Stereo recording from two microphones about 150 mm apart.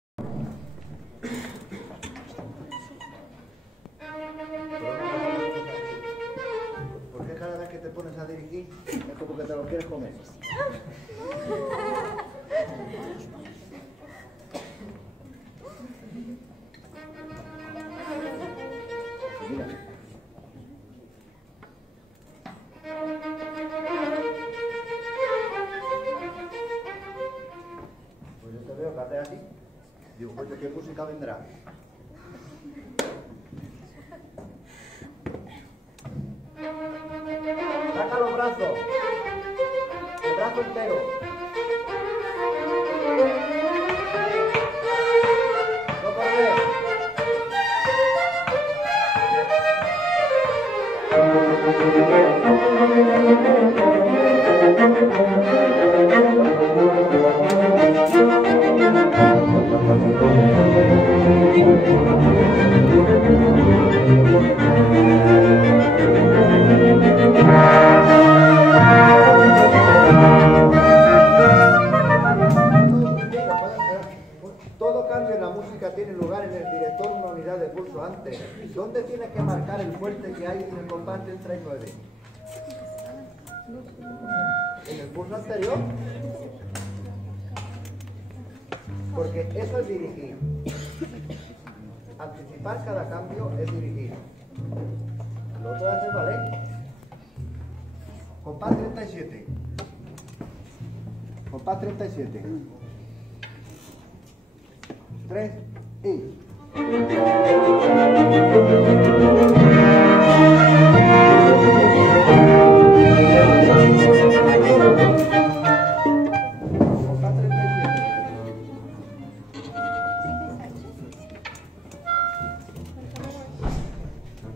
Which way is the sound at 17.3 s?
Centre (ahead or behind).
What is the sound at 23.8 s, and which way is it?
Music, centre (ahead or behind).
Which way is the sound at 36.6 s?
Centre (ahead or behind).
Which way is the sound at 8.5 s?
Centre (ahead or behind).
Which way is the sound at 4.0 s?
Centre (ahead or behind).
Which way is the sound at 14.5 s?
Centre (ahead or behind).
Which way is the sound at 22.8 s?
Centre (ahead or behind).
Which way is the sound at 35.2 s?
Centre (ahead or behind).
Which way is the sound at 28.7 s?
Centre (ahead or behind).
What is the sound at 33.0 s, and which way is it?
Chop, centre (ahead or behind).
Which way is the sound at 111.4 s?
55° left (ahead or behind).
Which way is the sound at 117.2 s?
Centre (ahead or behind).